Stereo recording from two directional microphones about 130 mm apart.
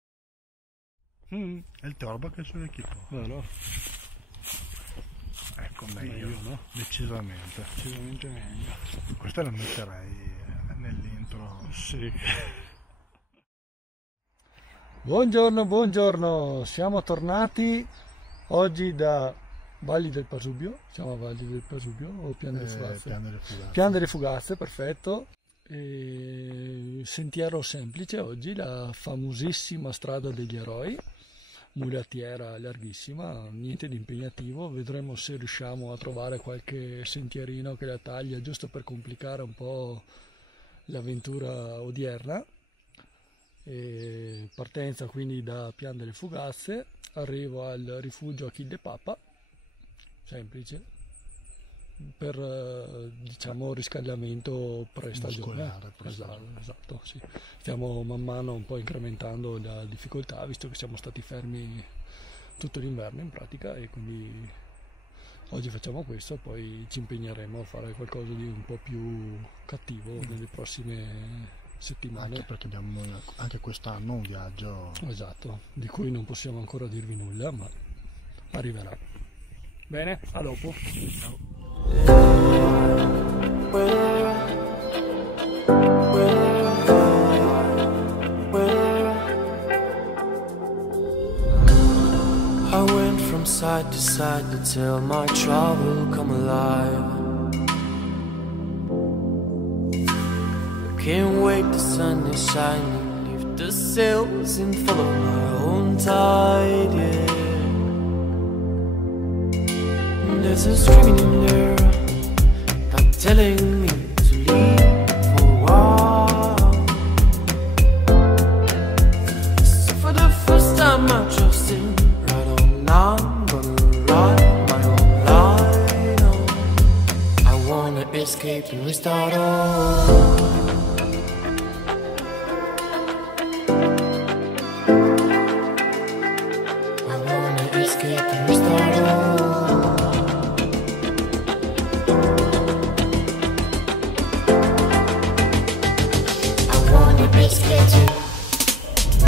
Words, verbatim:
Mm. È il torbo che sono equipo. Vero? Ecco, meglio, meglio no? Decisamente. Decisamente meglio. Questa la metterei nell'intro. Sì. Buongiorno, buongiorno. Siamo tornati oggi da Valli del Pasubio. Siamo a Valli del Pasubio o Pian delle Fugazze? Eh, Pian delle Fugazze. Pian delle Fugazze, perfetto. E sentiero semplice oggi, la famosissima strada degli eroi, mulettiera larghissima, niente di impegnativo. Vedremo se riusciamo a trovare qualche sentierino che la taglia, giusto per complicare un po' l'avventura odierna. E partenza quindi da Pian delle Fugazze, arrivo al rifugio Achille Papa, semplice, per diciamo riscaldamento pre-stagione. Esatto, esatto, sì. Stiamo man mano un po' incrementando la difficoltà, visto che siamo stati fermi tutto l'inverno in pratica, e quindi oggi facciamo questo, poi ci impegneremo a fare qualcosa di un po' più cattivo mm. nelle prossime settimane. Anche perché abbiamo anche quest'anno un viaggio, esatto, di cui non possiamo ancora dirvi nulla, ma arriverà. Bene, a dopo. Ciao. I went from side to side to tell my trouble come alive. I can't wait, the sun is shining, lift the sails and follow my own tide, yeah. There's a screaming in there, not telling me to leave for a while. So for the first time I trust him, right on now I'm gonna ride my own line on. I wanna escape and restart all.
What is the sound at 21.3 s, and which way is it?
Speech, 30° left (ahead or behind).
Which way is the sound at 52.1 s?
35° left (ahead or behind).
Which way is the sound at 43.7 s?
30° left (ahead or behind).